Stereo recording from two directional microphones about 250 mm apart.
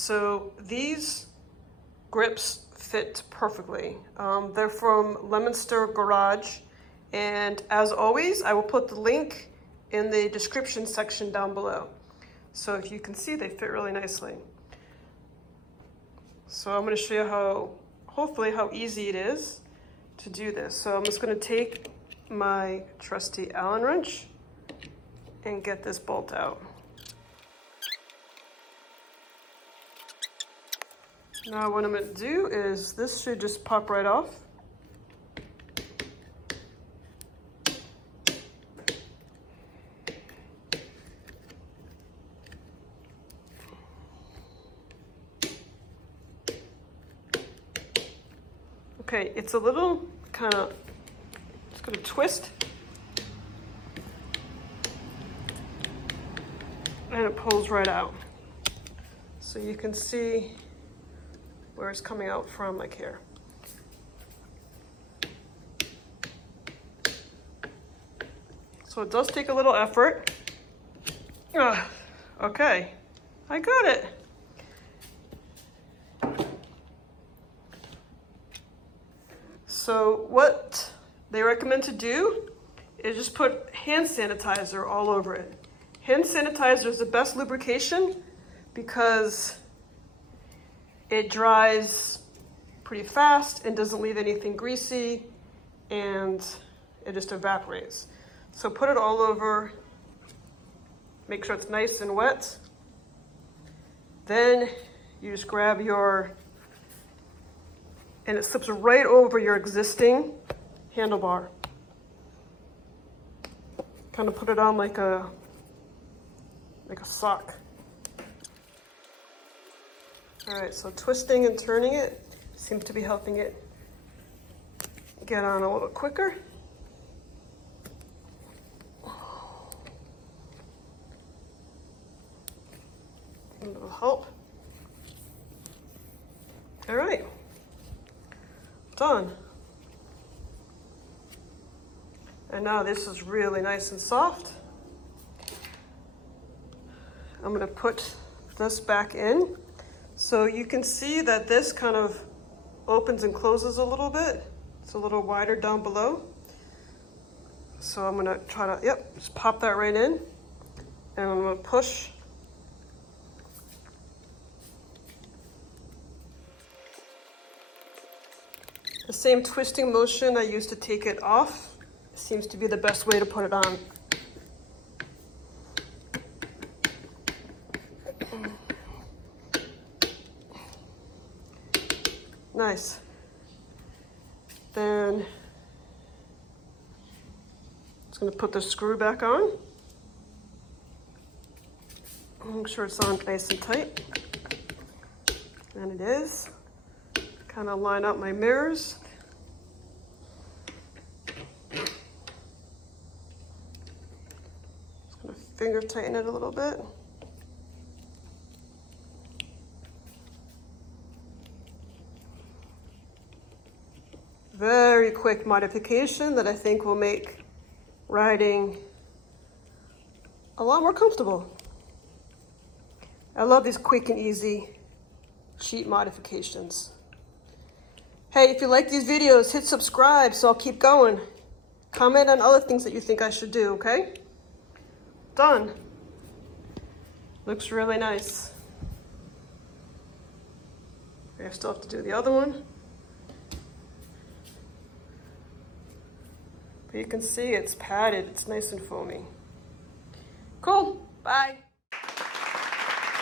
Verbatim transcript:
So these grips fit perfectly. Um, they're from Lemonster Garage. And as always, I will put the link in the description section down below. So if you can see, they fit really nicely. So I'm going to show you how, hopefully how easy it is to do this. So I'm just going to take my trusty Allen wrench and get this bolt out. Now what I'm going to do is, this should just pop right off. Okay, it's a little kind of, it's going to twist. And it pulls right out. So you can see where it's coming out from, like here. So it does take a little effort. Ugh, okay, I got it. So what they recommend to do is just put hand sanitizer all over it. Hand sanitizer is the best lubrication because it dries pretty fast and doesn't leave anything greasy, and it just evaporates. So put it all over, make sure it's nice and wet. Then you just grab your, and it slips right over your existing handlebar. Kind of put it on like a, like a sock. All right, so twisting and turning it seems to be helping it get on a little quicker. A little help. All right, done. And now this is really nice and soft. I'm gonna put this back in. So you can see that this kind of opens and closes a little bit. It's a little wider down below. So I'm gonna try to, yep, just pop that right in. And I'm gonna push. The same twisting motion I used to take it off seems to be the best way to put it on. Nice. Then I'm just going to put the screw back on. Make sure it's on nice and tight. And it is. Kind of line up my mirrors. Just going to finger tighten it a little bit. Very quick modification that I think will make riding a lot more comfortable. I love these quick and easy cheap modifications. Hey, if you like these videos, hit subscribe so I'll keep going. Comment on other things that you think I should do, okay? Done. Looks really nice. I still have to do the other one. But you can see it's padded, it's nice and foamy. Cool, bye.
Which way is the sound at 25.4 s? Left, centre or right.
Centre.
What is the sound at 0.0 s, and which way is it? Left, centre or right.
A woman's voice, centre.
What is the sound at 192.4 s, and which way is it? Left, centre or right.
A woman's voice, centre.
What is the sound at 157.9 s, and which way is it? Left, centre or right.
A man's voice, centre.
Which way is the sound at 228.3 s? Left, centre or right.
Centre.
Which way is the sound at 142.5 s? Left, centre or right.
Centre.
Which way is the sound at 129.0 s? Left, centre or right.
Centre.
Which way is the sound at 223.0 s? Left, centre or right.
Centre.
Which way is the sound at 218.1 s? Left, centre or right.
Centre.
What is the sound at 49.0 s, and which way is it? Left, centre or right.
A woman's voice, centre.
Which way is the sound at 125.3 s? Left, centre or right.
Centre.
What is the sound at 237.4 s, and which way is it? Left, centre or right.
Speech, centre.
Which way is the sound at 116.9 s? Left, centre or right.
Centre.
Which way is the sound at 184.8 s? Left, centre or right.
Centre.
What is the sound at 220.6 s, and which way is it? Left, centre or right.
A woman's voice, centre.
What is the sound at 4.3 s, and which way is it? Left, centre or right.
A woman's voice, centre.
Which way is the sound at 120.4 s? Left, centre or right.
Centre.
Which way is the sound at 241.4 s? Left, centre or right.
Centre.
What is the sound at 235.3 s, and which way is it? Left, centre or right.
A woman's voice, centre.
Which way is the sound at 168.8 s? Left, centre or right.
Centre.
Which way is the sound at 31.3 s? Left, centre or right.
Centre.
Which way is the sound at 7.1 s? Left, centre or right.
Centre.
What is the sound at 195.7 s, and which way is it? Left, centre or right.
A woman's voice, centre.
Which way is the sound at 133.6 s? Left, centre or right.
Centre.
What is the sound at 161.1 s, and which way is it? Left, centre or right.
Speech, centre.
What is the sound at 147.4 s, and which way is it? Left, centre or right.
A woman's voice, centre.